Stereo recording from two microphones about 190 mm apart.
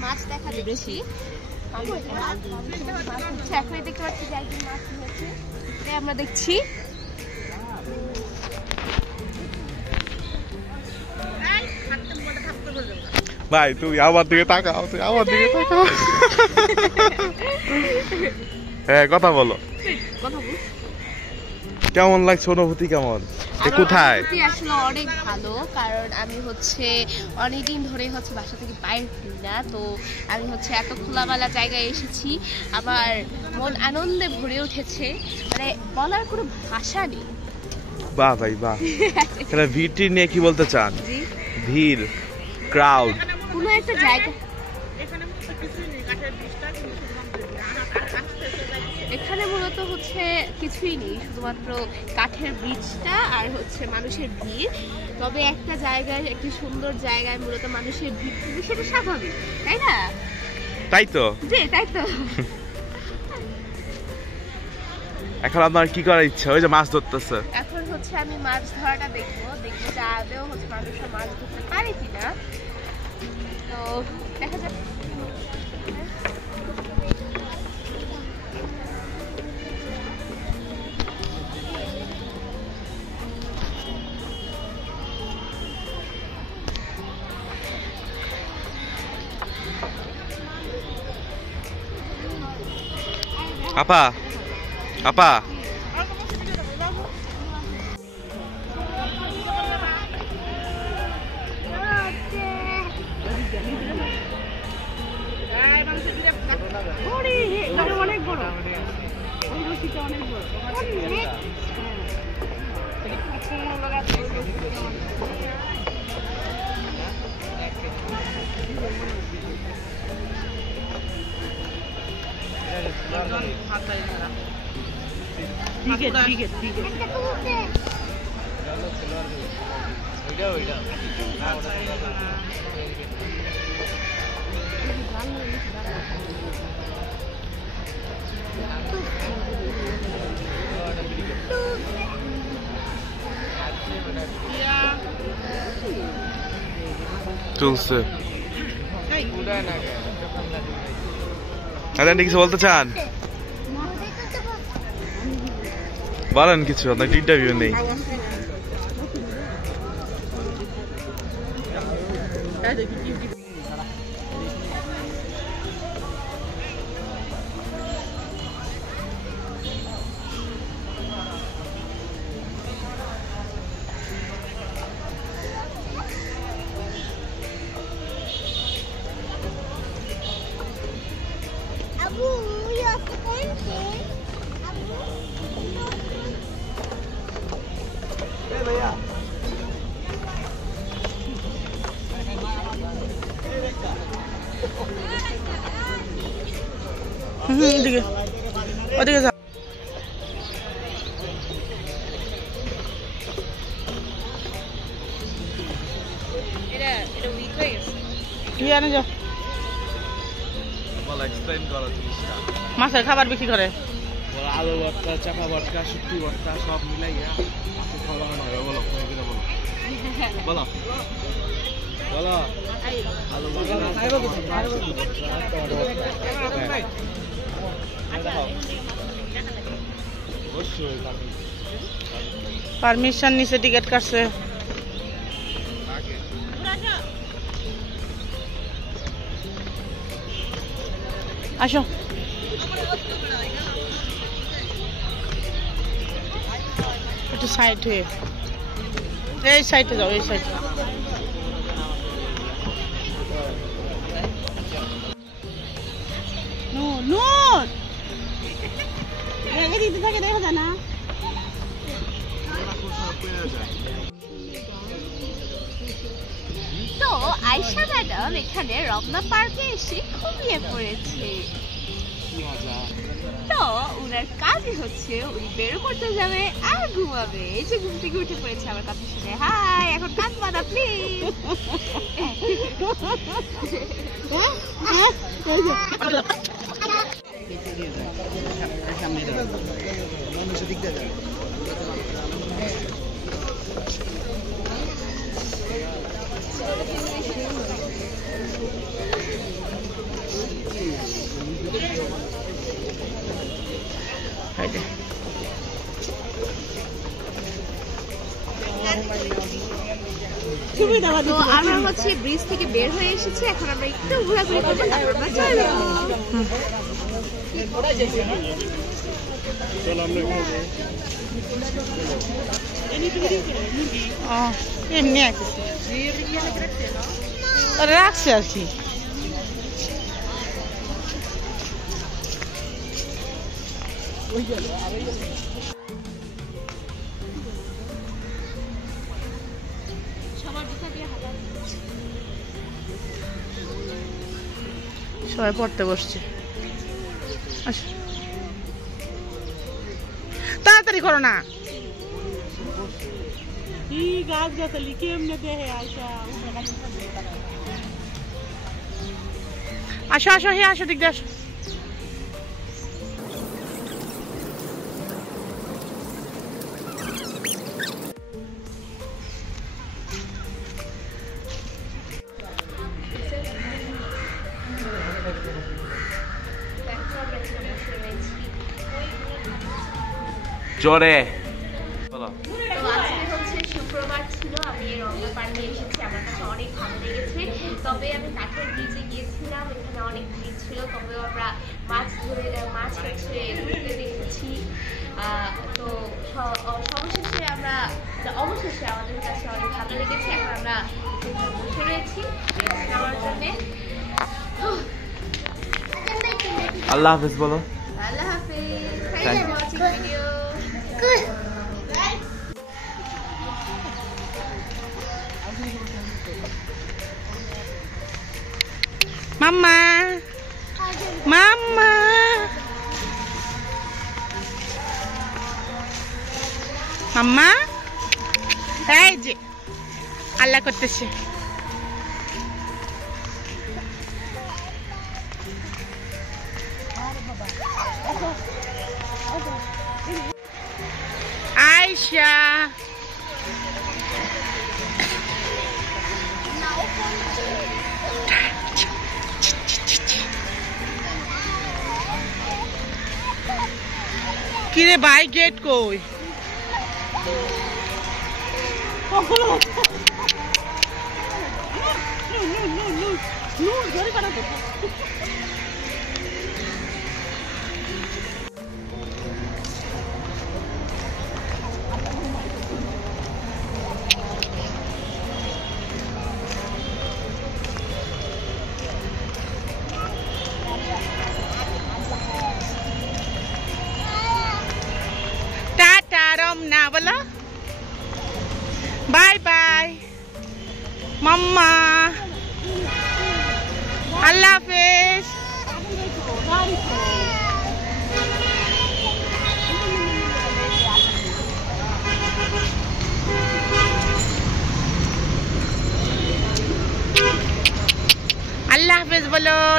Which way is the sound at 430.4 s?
5° left (ahead or behind).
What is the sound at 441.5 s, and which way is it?
Speech, 10° left (ahead or behind).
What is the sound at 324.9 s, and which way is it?
Speech, centre (ahead or behind).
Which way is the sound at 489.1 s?
15° left (ahead or behind).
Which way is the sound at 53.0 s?
25° right (ahead or behind).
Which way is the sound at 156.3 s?
5° right (ahead or behind).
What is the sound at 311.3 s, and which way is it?
Speech, 15° left (ahead or behind).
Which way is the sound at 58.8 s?
10° right (ahead or behind).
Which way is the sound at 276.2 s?
15° left (ahead or behind).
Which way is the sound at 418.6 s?
5° left (ahead or behind).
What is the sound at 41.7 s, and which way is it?
Speech, 10° right (ahead or behind).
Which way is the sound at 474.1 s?
5° left (ahead or behind).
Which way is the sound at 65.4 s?
Centre (ahead or behind).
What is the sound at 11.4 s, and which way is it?
Music, 70° right (ahead or behind).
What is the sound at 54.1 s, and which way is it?
A woman's voice, 35° right (ahead or behind).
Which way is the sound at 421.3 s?
5° left (ahead or behind).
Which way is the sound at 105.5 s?
25° right (ahead or behind).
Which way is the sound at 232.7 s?
15° left (ahead or behind).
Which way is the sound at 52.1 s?
5° right (ahead or behind).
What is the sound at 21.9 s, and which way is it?
Speech, centre (ahead or behind).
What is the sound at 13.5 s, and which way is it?
Speech, 5° left (ahead or behind).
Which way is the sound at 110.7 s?
Centre (ahead or behind).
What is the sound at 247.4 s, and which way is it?
Speech, 20° right (ahead or behind).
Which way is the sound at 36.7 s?
Centre (ahead or behind).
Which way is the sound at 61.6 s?
10° right (ahead or behind).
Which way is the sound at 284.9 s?
20° right (ahead or behind).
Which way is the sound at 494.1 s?
5° left (ahead or behind).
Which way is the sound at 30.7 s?
Centre (ahead or behind).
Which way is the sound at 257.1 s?
15° right (ahead or behind).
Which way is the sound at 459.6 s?
Centre (ahead or behind).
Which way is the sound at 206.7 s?
40° left (ahead or behind).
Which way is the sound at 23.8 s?
Centre (ahead or behind).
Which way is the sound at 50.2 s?
Centre (ahead or behind).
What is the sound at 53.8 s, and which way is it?
Speech, 50° right (ahead or behind).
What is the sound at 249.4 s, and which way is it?
Speech, 20° left (ahead or behind).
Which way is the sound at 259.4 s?
30° right (ahead or behind).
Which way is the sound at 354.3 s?
35° right (ahead or behind).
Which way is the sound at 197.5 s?
5° left (ahead or behind).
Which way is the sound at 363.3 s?
Centre (ahead or behind).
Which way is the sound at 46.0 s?
75° right (ahead or behind).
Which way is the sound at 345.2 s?
15° left (ahead or behind).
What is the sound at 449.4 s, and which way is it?
Music, 15° left (ahead or behind).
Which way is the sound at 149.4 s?
15° left (ahead or behind).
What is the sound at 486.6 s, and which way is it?
Vehicle, 5° left (ahead or behind).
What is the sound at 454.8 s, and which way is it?
Speech, centre (ahead or behind).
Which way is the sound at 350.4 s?
15° left (ahead or behind).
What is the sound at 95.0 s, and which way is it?
Speech, centre (ahead or behind).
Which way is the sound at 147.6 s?
15° right (ahead or behind).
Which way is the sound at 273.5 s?
10° left (ahead or behind).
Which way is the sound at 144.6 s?
30° right (ahead or behind).